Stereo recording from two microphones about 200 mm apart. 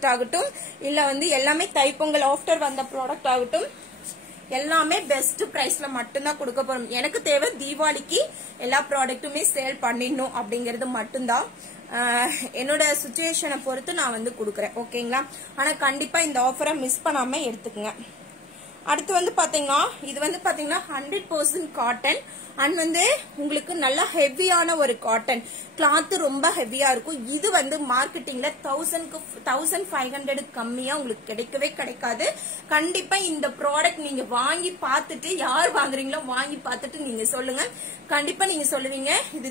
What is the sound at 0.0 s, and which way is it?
A woman's voice, 15° right (ahead or behind).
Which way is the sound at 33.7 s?
10° right (ahead or behind).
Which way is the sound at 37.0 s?
10° right (ahead or behind).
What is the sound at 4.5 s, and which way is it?
A woman's voice, 10° right (ahead or behind).